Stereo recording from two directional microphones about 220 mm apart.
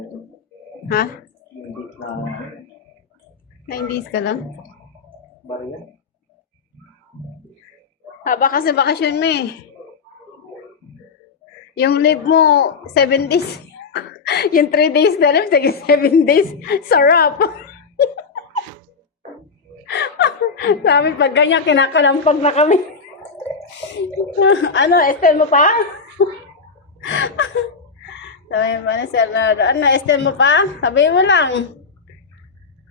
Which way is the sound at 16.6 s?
45° left (ahead or behind).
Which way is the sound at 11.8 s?
45° left (ahead or behind).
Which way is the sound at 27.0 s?
60° left (ahead or behind).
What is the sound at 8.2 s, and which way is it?
A woman's voice, 35° left (ahead or behind).